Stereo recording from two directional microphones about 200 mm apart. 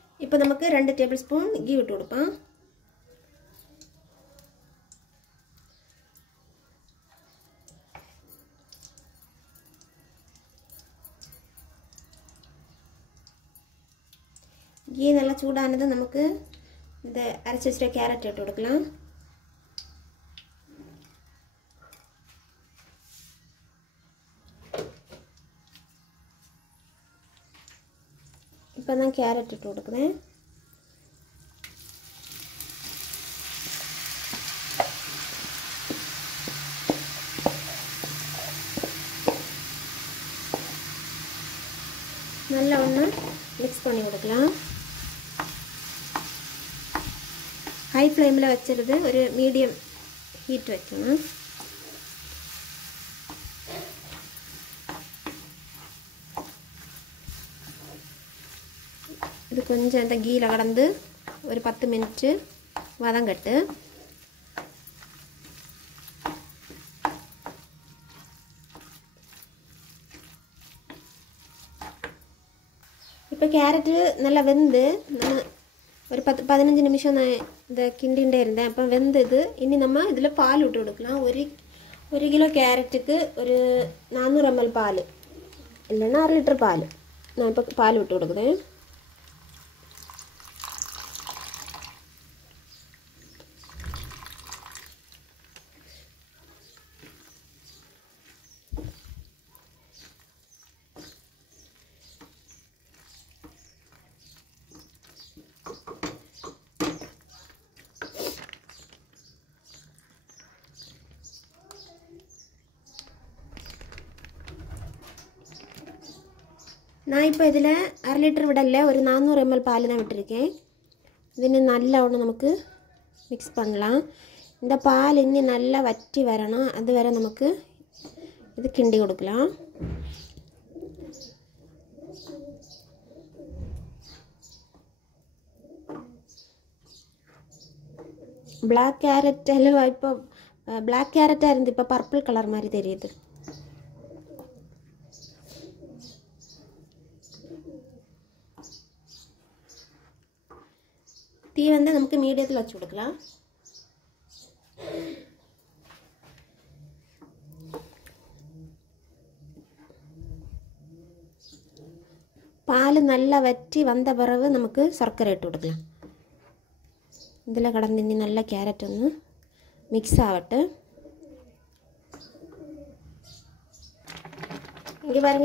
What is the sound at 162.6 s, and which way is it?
A woman's voice, 35° left (ahead or behind).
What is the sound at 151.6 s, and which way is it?
A woman's voice, 35° left (ahead or behind).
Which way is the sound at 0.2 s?
40° left (ahead or behind).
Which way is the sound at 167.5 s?
35° left (ahead or behind).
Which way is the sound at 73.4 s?
30° left (ahead or behind).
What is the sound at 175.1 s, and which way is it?
Speech, 30° left (ahead or behind).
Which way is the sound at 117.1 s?
40° left (ahead or behind).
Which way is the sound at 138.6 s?
25° left (ahead or behind).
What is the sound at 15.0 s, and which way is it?
Speech, 40° left (ahead or behind).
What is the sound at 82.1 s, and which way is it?
A woman's voice, 30° left (ahead or behind).